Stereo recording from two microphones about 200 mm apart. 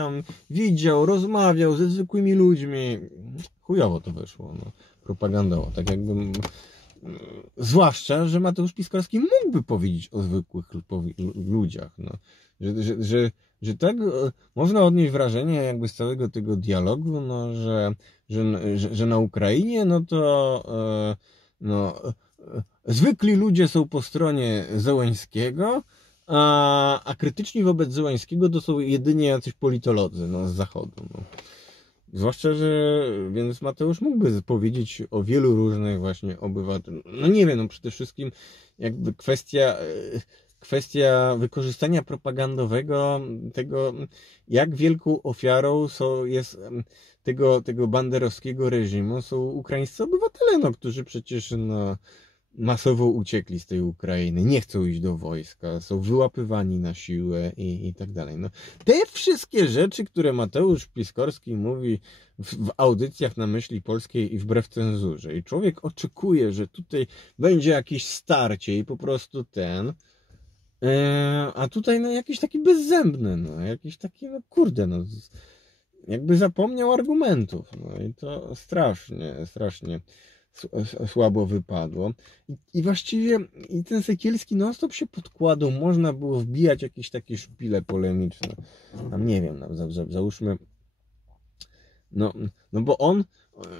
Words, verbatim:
widział, rozmawiał ze zwykłymi ludźmi. Chujowo to wyszło, no, propagandowo, tak jakbym... Zwłaszcza, że Mateusz Piskorski mógłby powiedzieć o zwykłych ludziach, no. Że, że, że, że tak można odnieść wrażenie jakby z całego tego dialogu, no, że, że, że, że na Ukrainie no to no, zwykli ludzie są po stronie Zełenskiego, a, a krytyczni wobec Zełenskiego to są jedynie jacyś politolodzy, no, z Zachodu. No. Zwłaszcza, że więc Mateusz mógłby powiedzieć o wielu różnych właśnie obywatelach. No nie wiem, no przede wszystkim jakby kwestia, kwestia wykorzystania propagandowego tego, jak wielką ofiarą są, jest tego, tego banderowskiego reżimu są ukraińscy obywatele, no, którzy przecież no, masowo uciekli z tej Ukrainy, nie chcą iść do wojska, są wyłapywani na siłę i, i tak dalej. No, te wszystkie rzeczy, które Mateusz Piskorski mówi w, w audycjach na Myśli Polskiej i wbrew cenzurze, i człowiek oczekuje, że tutaj będzie jakieś starcie i po prostu ten, e, a tutaj no jakiś taki bezzębny, no jakiś taki, no kurde, no jakby zapomniał argumentów, no i to strasznie, strasznie słabo wypadło. I, i właściwie i ten Sekielski non-stop się podkładał, można było wbijać jakieś takie szpile polemiczne. Tam nie wiem, no, za, za, załóżmy, no, no bo on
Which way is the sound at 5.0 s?
30° left (ahead or behind).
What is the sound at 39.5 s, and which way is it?
Speech, 30° left (ahead or behind).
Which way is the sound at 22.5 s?
35° left (ahead or behind).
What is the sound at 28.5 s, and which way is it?
Speech, 30° left (ahead or behind).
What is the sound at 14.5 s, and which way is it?
Speech, 30° left (ahead or behind).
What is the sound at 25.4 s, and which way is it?
Speech, 35° left (ahead or behind).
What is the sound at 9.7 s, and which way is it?
Speech, 35° left (ahead or behind).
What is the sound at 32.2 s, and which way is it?
Speech, 30° left (ahead or behind).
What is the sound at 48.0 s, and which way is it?
Speech, 30° left (ahead or behind).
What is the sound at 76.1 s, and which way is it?
Speech, 30° left (ahead or behind).